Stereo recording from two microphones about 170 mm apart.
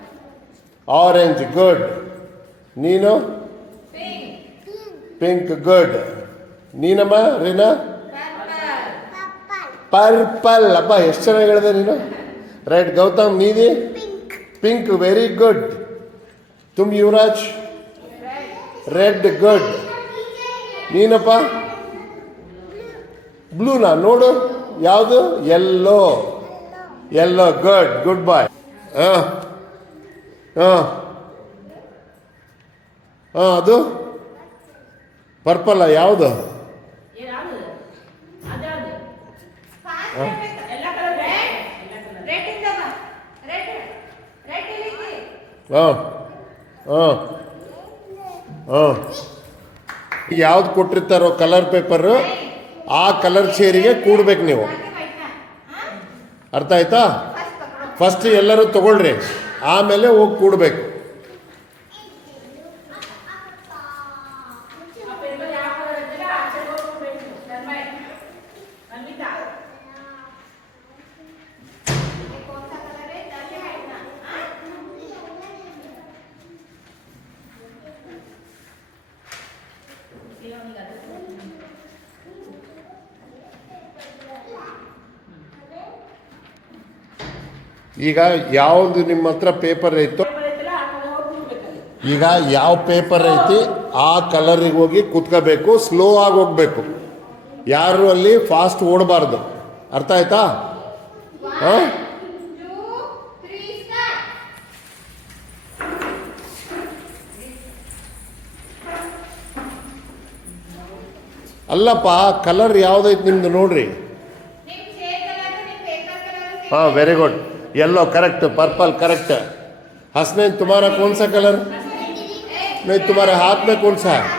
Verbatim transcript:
Orange good. ನೀನು pink good. ನೀನಮ್ಮ Reena purple. ಅಪ್ಪ ಎಷ್ಟು ಚೆನ್ನಾಗಿ ಹೇಳಿದೆ ನೀನು. ರೈಟ್ ಗೌತಮ್ ನೀದಿ ಪಿಂಕ್ ವೆರಿ ಗುಡ್. ತುಮ್ ಯುವರಾಜ್ ರೆಡ್ ಗುಡ್. ನೀನಪ್ಪ ಬ್ಲೂನಾ ನೋಡು ಯಾವುದು ಯೆಲ್ಲೋ ಯೆಲ್ಲೋ ಗುಡ್ ಗುಡ್ ಬಾಯ್. ಹಾಂ ಹಾಂ ಹಾಂ ಅದು ಪರ್ಪಲ್ಲ ಯಾವುದು? ಹಾಂ ಹಾಂ ಹಾಂ ಯಾವ್ದು ಕೊಟ್ಟಿರ್ತಾರೋ ಕಲರ್ ಪೇಪರು ಆ ಕಲರ್ ಚೇರಿಗೆ ಕೂಡ್ಬೇಕು ನೀವು. ಅರ್ಥ ಆಯ್ತಾ? ಫಸ್ಟ್ ಎಲ್ಲರೂ ತಗೊಳ್ರಿ, ಆಮೇಲೆ ಹೋಗಿ ಕೂಡಬೇಕು. ಈಗ ಯಾವುದು ನಿಮ್ಮ ಹತ್ರ ಪೇಪರ್ ಐತೋ, ಈಗ ಯಾವ ಪೇಪರ್ ಐತಿ ಆ ಕಲರಿಗೆ ಹೋಗಿ ಕೂತ್ಕೋಬೇಕು. ಸ್ಲೋ ಆಗಿ ಹೋಗ್ಬೇಕು, ಯಾರು ಅಲ್ಲಿ ಫಾಸ್ಟ್ ಓಡಬಾರ್ದು. ಅರ್ಥ ಆಯ್ತಾ? ಹಾಂ ಅಲ್ಲಪ್ಪ, ಕಲರ್ ಯಾವುದೈತೆ ನಿಮ್ದು ನೋಡ್ರಿ. ಹಾಂ very good. Yellow correct, purple correct. Hasnain तुम्हारा कौन सा कलर? नहीं, तुम्हारे हाथ में कौन सा है?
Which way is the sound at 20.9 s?
10° left (ahead or behind).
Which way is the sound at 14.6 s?
10° left (ahead or behind).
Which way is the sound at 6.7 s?
5° left (ahead or behind).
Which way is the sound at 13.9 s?
5° right (ahead or behind).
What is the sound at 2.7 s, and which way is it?
A man's voice, 10° left (ahead or behind).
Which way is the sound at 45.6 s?
5° left (ahead or behind).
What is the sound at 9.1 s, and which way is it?
A child's voice, 5° left (ahead or behind).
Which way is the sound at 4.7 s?
5° left (ahead or behind).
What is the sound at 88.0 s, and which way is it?
A man's voice, 10° left (ahead or behind).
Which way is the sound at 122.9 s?
5° left (ahead or behind).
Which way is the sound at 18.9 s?
10° left (ahead or behind).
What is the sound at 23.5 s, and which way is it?
A man's voice, 10° left (ahead or behind).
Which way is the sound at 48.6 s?
5° left (ahead or behind).